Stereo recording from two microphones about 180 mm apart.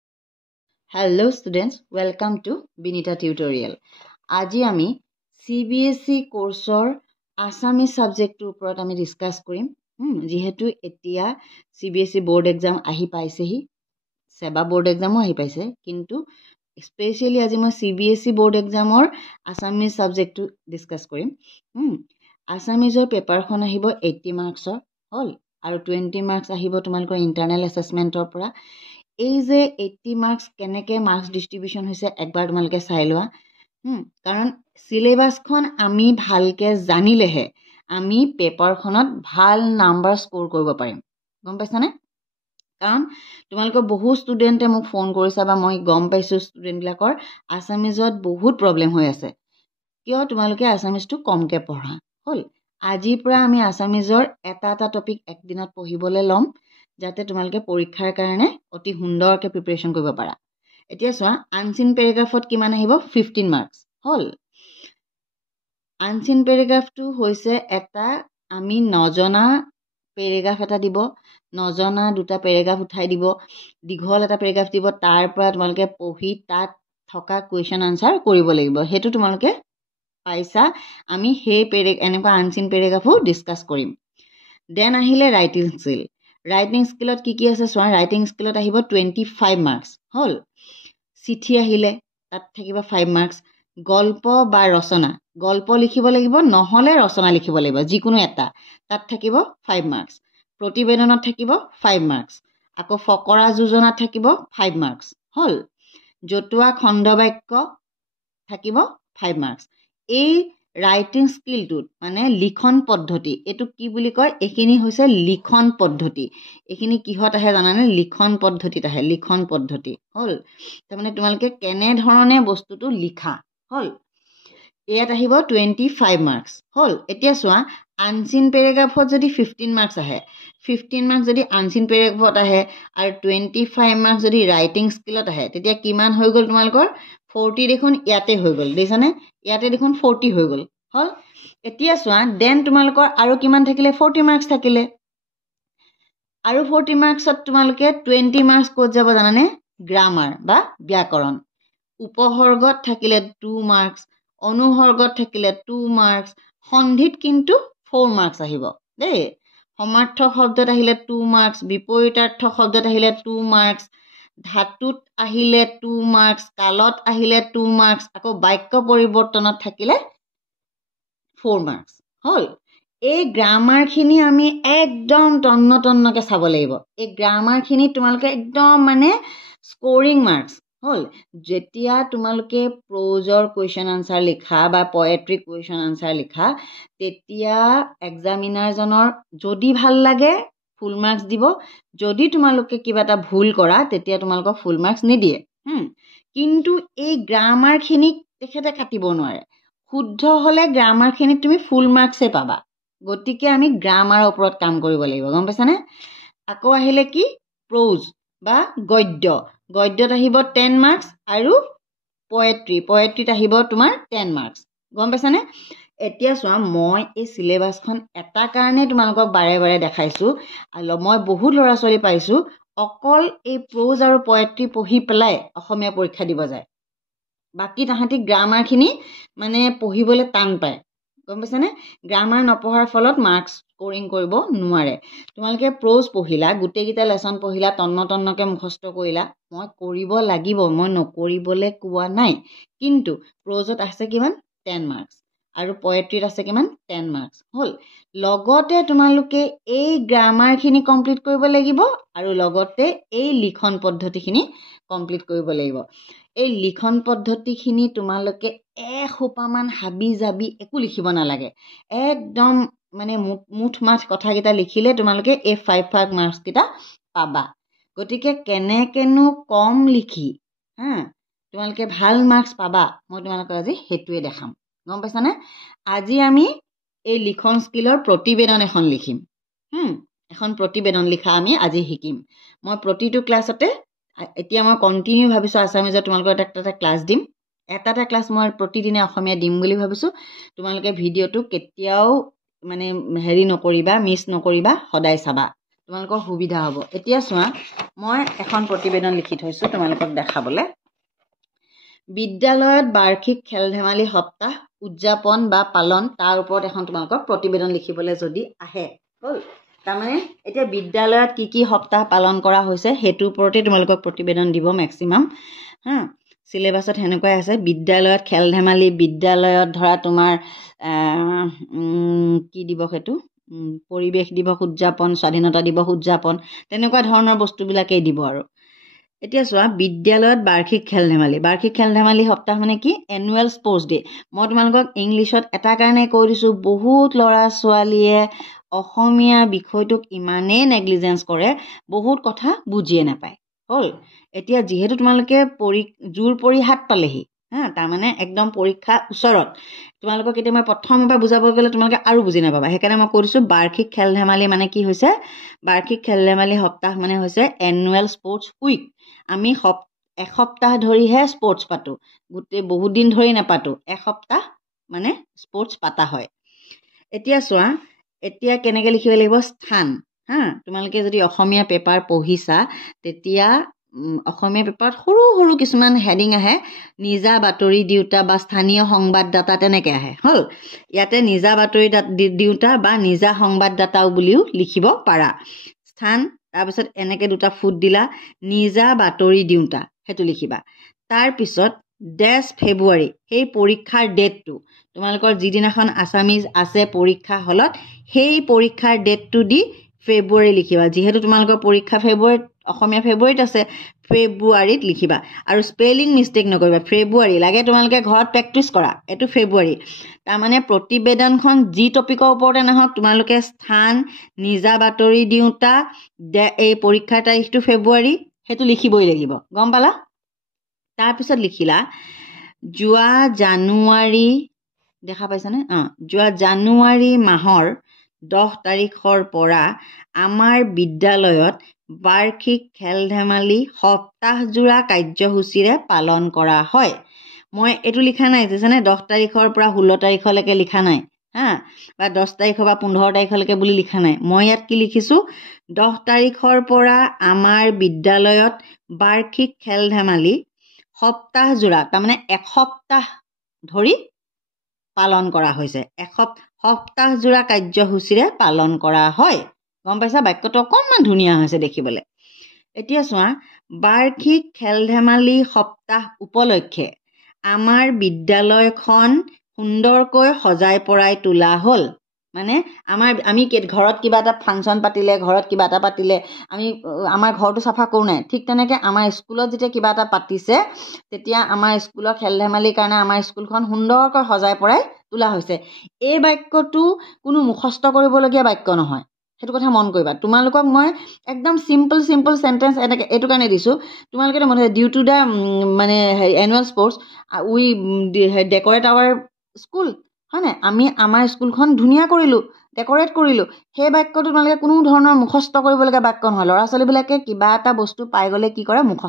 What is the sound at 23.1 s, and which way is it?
Speech, 40° left (ahead or behind).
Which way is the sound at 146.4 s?
35° left (ahead or behind).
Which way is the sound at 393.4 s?
55° left (ahead or behind).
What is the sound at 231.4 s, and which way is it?
Speech, 35° left (ahead or behind).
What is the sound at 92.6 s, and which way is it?
A woman's voice, 40° left (ahead or behind).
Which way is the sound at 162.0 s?
40° left (ahead or behind).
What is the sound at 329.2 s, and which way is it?
A woman's voice, 50° left (ahead or behind).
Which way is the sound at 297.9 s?
20° left (ahead or behind).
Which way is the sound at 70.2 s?
35° left (ahead or behind).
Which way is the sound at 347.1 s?
35° left (ahead or behind).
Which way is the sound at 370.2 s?
45° left (ahead or behind).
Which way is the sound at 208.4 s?
40° left (ahead or behind).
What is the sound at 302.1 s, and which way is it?
A woman's voice, 35° left (ahead or behind).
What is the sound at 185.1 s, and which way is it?
A woman's voice, 30° left (ahead or behind).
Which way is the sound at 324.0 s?
35° left (ahead or behind).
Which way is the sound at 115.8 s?
45° left (ahead or behind).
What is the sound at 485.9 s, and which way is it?
Speech, 30° left (ahead or behind).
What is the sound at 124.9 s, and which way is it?
Speech, 40° left (ahead or behind).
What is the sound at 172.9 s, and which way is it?
A woman's voice, 35° left (ahead or behind).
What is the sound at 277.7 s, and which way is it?
Speech, 40° left (ahead or behind).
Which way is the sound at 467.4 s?
50° left (ahead or behind).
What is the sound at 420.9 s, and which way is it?
Speech, 50° left (ahead or behind).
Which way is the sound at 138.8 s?
35° left (ahead or behind).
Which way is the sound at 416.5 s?
45° left (ahead or behind).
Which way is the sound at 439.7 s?
45° left (ahead or behind).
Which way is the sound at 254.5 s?
30° left (ahead or behind).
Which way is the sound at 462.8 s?
40° left (ahead or behind).